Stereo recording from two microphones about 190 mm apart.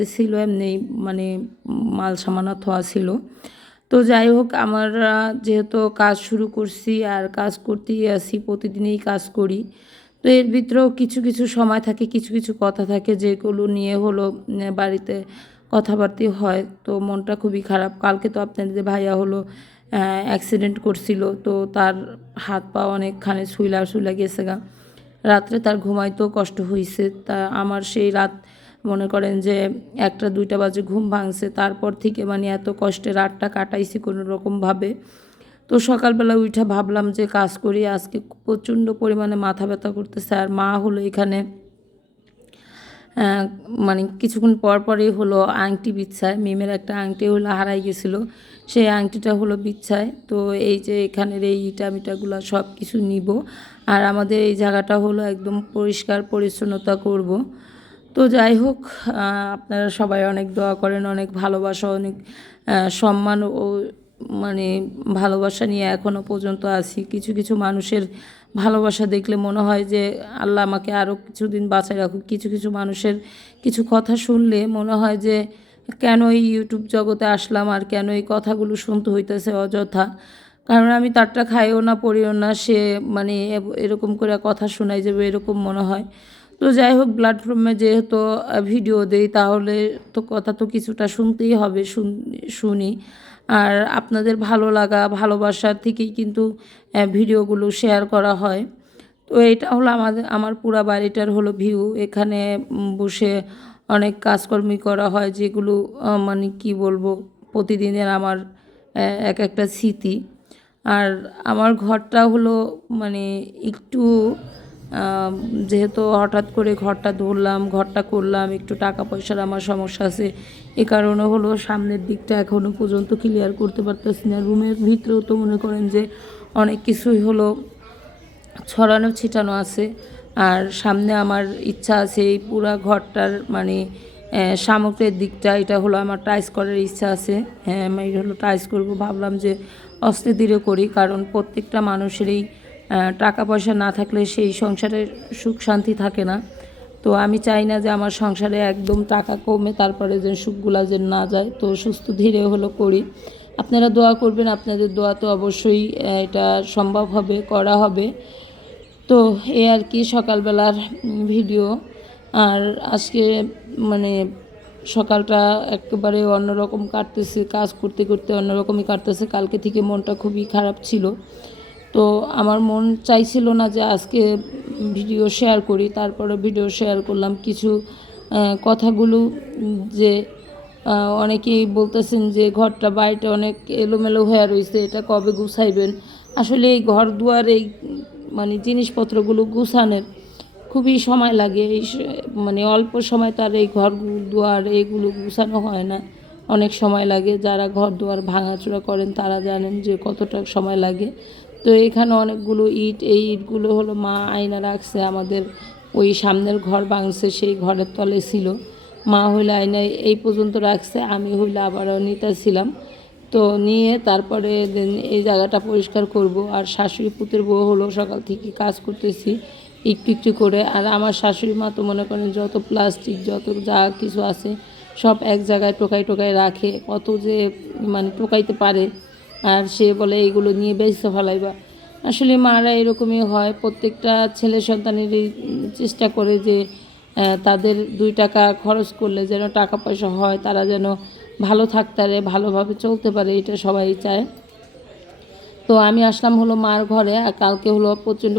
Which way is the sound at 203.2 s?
30° left (ahead or behind).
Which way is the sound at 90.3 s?
Centre (ahead or behind).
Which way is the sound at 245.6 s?
25° left (ahead or behind).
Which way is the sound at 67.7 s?
Centre (ahead or behind).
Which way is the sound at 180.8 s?
25° left (ahead or behind).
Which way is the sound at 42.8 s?
Centre (ahead or behind).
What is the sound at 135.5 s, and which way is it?
A woman's voice, 5° left (ahead or behind).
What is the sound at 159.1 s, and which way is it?
Speech, 25° left (ahead or behind).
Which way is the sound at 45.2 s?
Centre (ahead or behind).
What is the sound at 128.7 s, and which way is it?
A woman's voice, centre (ahead or behind).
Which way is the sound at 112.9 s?
Centre (ahead or behind).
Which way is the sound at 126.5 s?
Centre (ahead or behind).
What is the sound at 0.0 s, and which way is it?
Speech, centre (ahead or behind).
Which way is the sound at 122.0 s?
15° left (ahead or behind).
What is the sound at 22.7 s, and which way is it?
Speech, centre (ahead or behind).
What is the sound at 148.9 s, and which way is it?
Speech, 30° left (ahead or behind).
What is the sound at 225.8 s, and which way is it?
Speech, 30° left (ahead or behind).